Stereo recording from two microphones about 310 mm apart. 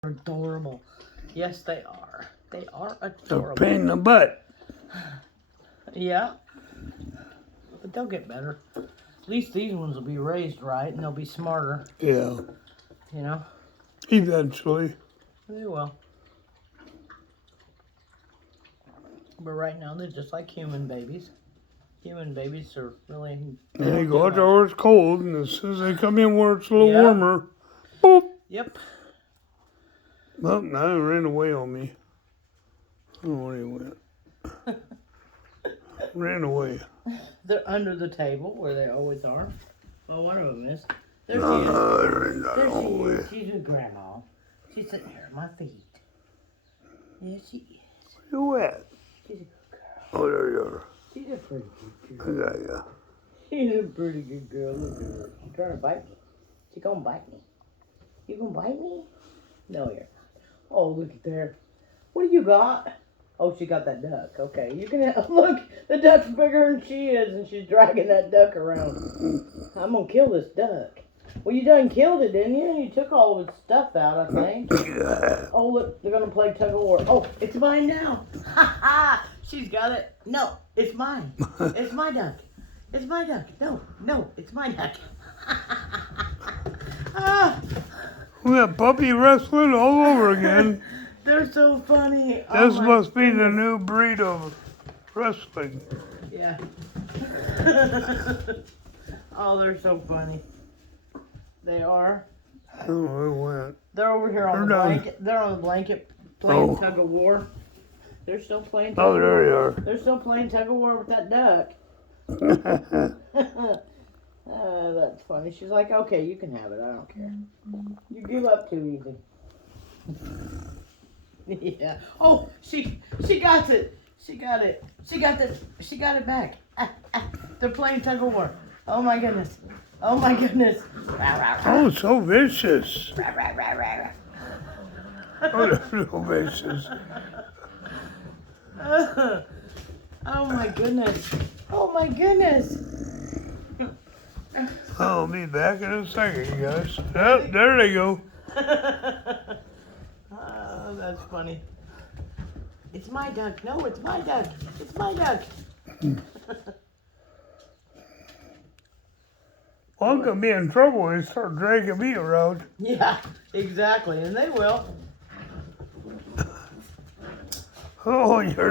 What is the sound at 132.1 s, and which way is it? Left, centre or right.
Speech, left.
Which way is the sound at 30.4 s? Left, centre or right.
Right.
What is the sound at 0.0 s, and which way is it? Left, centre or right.
Speech, centre.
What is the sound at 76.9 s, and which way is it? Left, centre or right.
Speech, right.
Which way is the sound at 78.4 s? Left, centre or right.
Centre.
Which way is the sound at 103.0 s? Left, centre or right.
Left.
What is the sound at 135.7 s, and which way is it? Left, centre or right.
Speech, centre.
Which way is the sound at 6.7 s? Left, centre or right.
Centre.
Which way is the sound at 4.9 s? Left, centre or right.
Centre.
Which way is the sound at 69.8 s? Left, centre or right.
Right.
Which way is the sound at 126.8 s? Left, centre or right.
Centre.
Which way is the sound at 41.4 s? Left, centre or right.
Centre.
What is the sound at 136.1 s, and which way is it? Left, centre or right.
Speech, centre.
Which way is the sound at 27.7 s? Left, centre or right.
Centre.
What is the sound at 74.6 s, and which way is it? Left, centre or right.
Speech, centre.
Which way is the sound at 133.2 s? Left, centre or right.
Centre.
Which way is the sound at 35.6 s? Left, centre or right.
Centre.